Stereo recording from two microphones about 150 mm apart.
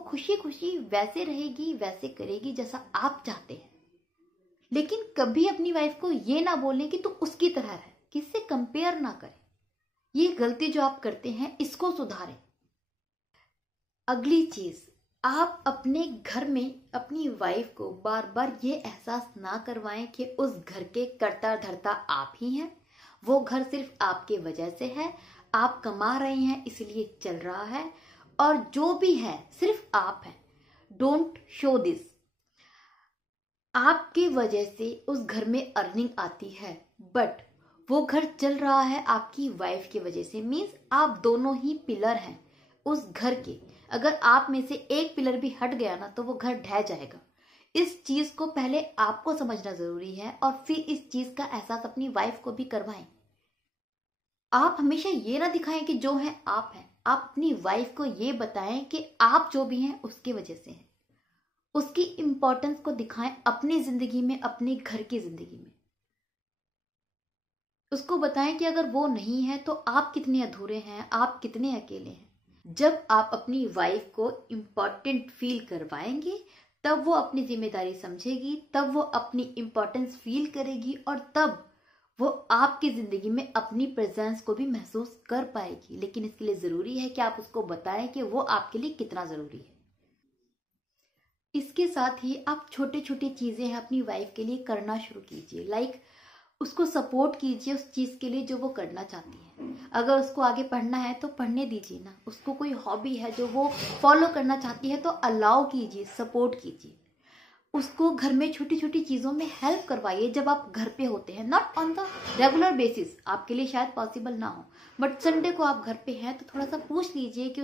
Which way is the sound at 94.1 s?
Centre (ahead or behind).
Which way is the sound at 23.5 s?
Centre (ahead or behind).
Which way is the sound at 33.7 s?
Centre (ahead or behind).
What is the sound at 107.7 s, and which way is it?
A woman's voice, 5° right (ahead or behind).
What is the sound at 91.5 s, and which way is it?
A woman's voice, centre (ahead or behind).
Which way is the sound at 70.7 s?
5° right (ahead or behind).